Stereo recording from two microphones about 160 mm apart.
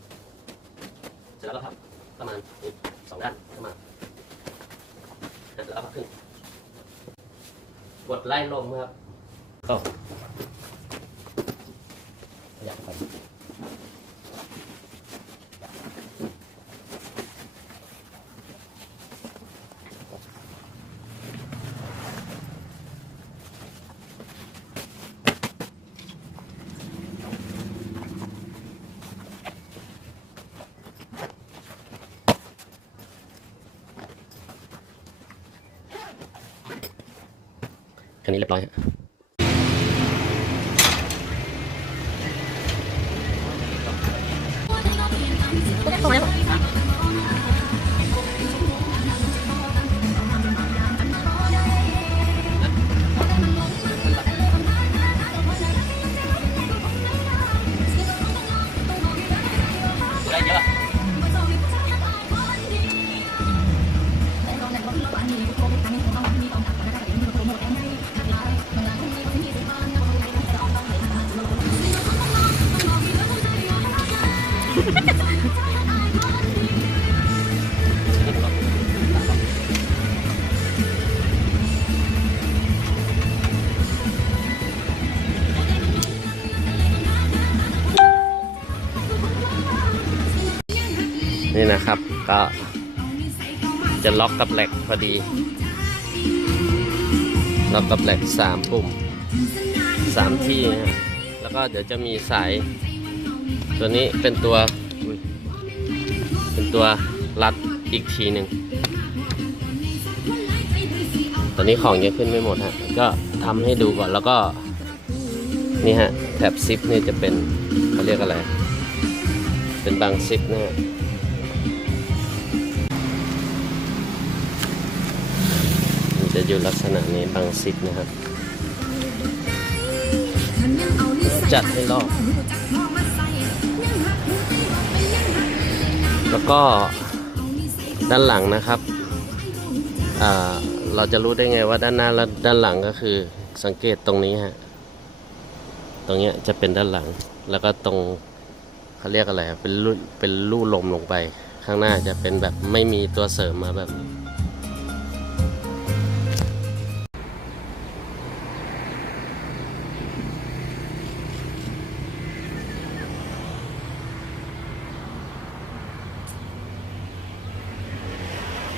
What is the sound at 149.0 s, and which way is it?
Speech, 20° right (ahead or behind).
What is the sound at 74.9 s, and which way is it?
Music, 10° right (ahead or behind).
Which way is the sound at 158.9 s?
75° left (ahead or behind).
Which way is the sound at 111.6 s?
5° left (ahead or behind).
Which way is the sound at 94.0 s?
15° right (ahead or behind).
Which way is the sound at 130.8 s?
25° left (ahead or behind).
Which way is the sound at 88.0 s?
80° left.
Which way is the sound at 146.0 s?
40° right (ahead or behind).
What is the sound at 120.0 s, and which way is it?
Speech, centre (ahead or behind).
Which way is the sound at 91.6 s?
15° right (ahead or behind).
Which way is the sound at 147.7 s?
35° right (ahead or behind).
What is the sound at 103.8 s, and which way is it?
Speech, 5° right (ahead or behind).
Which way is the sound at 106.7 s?
5° right (ahead or behind).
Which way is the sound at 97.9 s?
25° right (ahead or behind).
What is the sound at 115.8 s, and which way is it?
Speech, 5° left (ahead or behind).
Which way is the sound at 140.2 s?
25° right (ahead or behind).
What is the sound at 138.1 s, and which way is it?
Speech, 25° right (ahead or behind).